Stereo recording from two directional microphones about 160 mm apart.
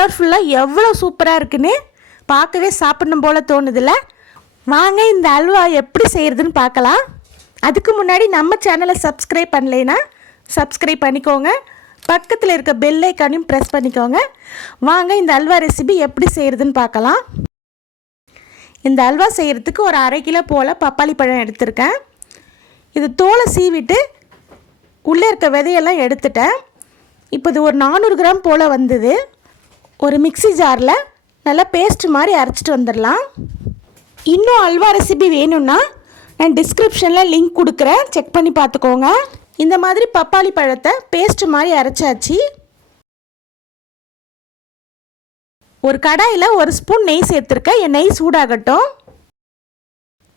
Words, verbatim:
கலர்ஃபுல்லாக எவ்வளோ சூப்பராக இருக்குன்னு பார்க்கவே சாப்பிடணும் போல் தோணுதில்ல. வாங்க இந்த அல்வா எப்படி செய்கிறதுன்னு பார்க்கலாம். அதுக்கு முன்னாடி நம்ம சேனலை சப்ஸ்கிரைப் பண்ணலைன்னா சப்ஸ்கிரைப் பண்ணிக்கோங்க. பக்கத்தில் இருக்க பெல் ஐக்கானையும் ப்ரெஸ் பண்ணிக்கோங்க. வாங்க இந்த அல்வா ரெசிபி எப்படி செய்கிறதுன்னு பார்க்கலாம். இந்த அல்வா செய்கிறதுக்கு ஒரு அரை கிலோ போல் பப்பாளி பழம் எடுத்திருக்கேன். இது தோலை சீவிட்டு உள்ளே இருக்க விதையெல்லாம் எடுத்துட்டேன். இப்போ இது ஒரு நானூறு கிராம் போல் வந்தது. ஒரு மிக்சி ஜாரில் நல்லா பேஸ்ட் மாதிரி அரைச்சிட்டு வந்துடலாம். இன்னும் அல்வா ரெசிபி வேணும்னா நான் டிஸ்கிரிப்ஷனில் லிங்க் கொடுக்குறேன், செக் பண்ணி பார்த்துக்கோங்க. இந்த மாதிரி பப்பாளி பழத்தை பேஸ்ட் மாதிரி அரைச்சாச்சு. ஒரு கடாயில் ஒரு ஸ்பூன் நெய் சேர்த்துருக்கேன். என் நெய் சூடாகட்டும்.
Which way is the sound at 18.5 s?
20° left (ahead or behind).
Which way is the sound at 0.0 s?
25° left (ahead or behind).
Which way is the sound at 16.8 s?
20° left (ahead or behind).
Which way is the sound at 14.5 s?
10° left (ahead or behind).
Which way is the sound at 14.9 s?
20° left (ahead or behind).